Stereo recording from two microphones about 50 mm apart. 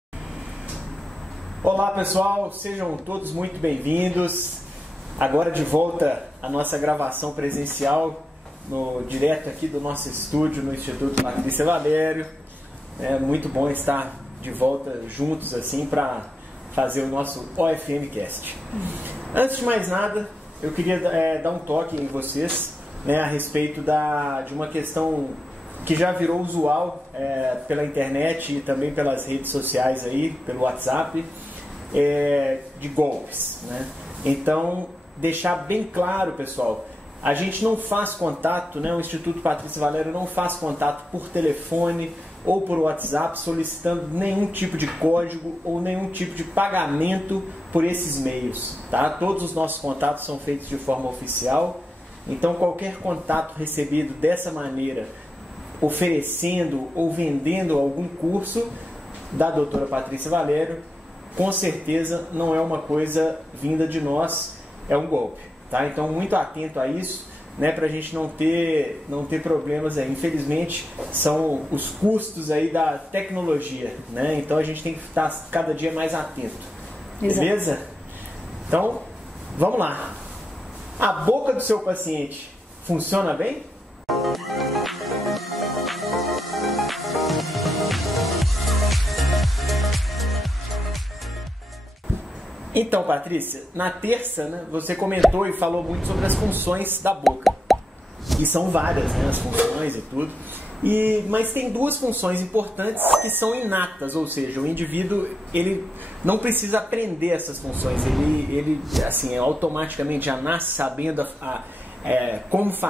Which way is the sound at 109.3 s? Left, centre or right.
Right.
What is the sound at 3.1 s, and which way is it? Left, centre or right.
Speech, right.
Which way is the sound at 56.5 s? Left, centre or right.
Right.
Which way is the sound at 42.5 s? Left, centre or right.
Right.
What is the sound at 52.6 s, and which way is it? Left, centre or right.
Speech, right.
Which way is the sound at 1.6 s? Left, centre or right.
Right.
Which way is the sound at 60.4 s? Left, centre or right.
Right.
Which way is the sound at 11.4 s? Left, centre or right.
Right.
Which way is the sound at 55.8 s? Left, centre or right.
Right.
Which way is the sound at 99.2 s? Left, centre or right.
Right.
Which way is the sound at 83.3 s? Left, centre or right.
Right.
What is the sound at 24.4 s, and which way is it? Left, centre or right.
Speech, right.